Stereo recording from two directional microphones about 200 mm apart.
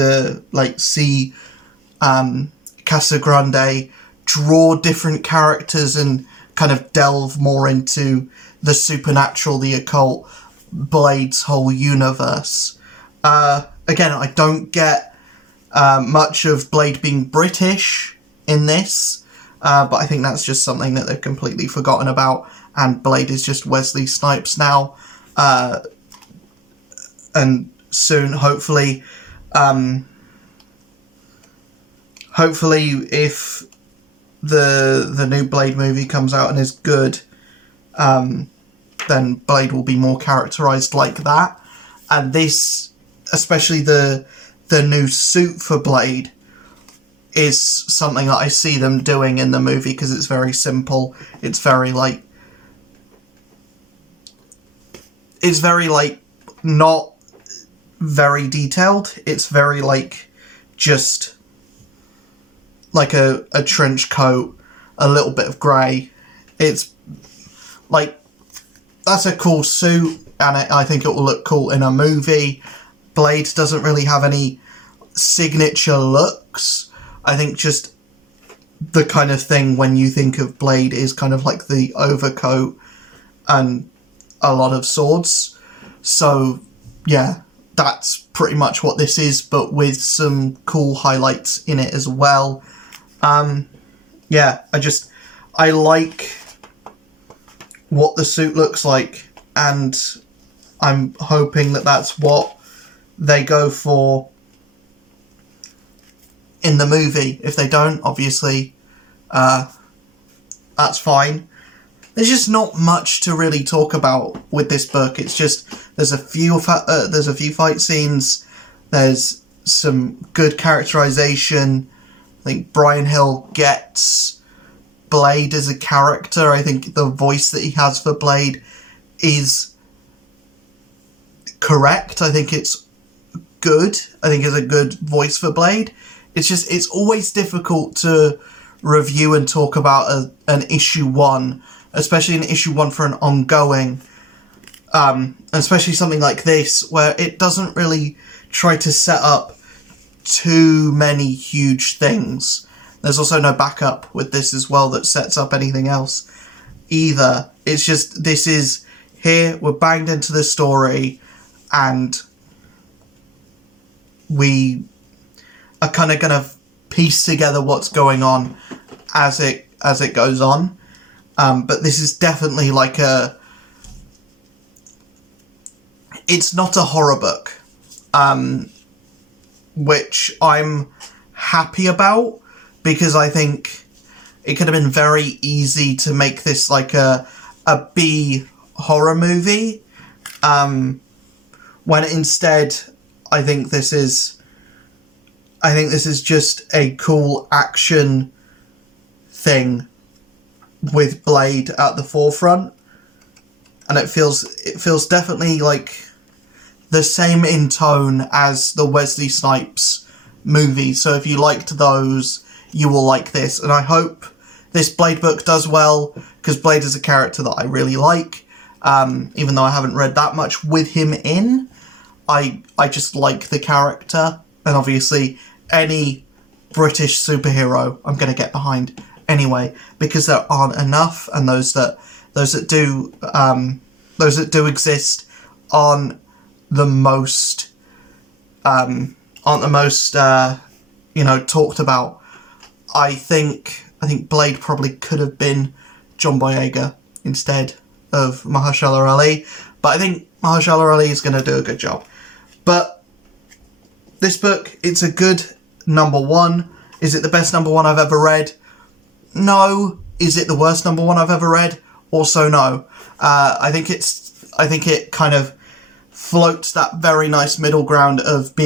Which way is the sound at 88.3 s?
20° left (ahead or behind).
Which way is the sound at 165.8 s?
15° left (ahead or behind).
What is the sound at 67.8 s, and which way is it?
Speech, 15° left (ahead or behind).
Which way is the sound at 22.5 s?
15° left (ahead or behind).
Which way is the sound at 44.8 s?
15° left (ahead or behind).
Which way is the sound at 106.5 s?
10° left (ahead or behind).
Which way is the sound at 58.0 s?
15° left (ahead or behind).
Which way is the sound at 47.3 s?
15° left (ahead or behind).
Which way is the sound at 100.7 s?
10° left (ahead or behind).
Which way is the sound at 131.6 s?
15° left (ahead or behind).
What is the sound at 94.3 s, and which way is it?
A man's voice, 10° left (ahead or behind).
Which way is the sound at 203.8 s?
15° left (ahead or behind).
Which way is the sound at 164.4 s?
15° left (ahead or behind).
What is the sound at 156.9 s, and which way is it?
Speech, 15° left (ahead or behind).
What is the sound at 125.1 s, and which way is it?
Speech, 15° left (ahead or behind).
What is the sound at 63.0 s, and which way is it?
Speech, 15° left (ahead or behind).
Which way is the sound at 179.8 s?
15° left (ahead or behind).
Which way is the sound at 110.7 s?
10° left (ahead or behind).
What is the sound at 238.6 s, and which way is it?
Speech, 15° left (ahead or behind).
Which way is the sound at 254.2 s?
10° left (ahead or behind).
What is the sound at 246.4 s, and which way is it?
Speech, 20° left (ahead or behind).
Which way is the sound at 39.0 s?
15° left (ahead or behind).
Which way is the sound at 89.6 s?
20° left (ahead or behind).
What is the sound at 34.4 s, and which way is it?
Speech, 10° left (ahead or behind).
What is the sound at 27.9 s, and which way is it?
Speech, 10° left (ahead or behind).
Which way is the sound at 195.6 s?
15° left (ahead or behind).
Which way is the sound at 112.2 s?
15° left (ahead or behind).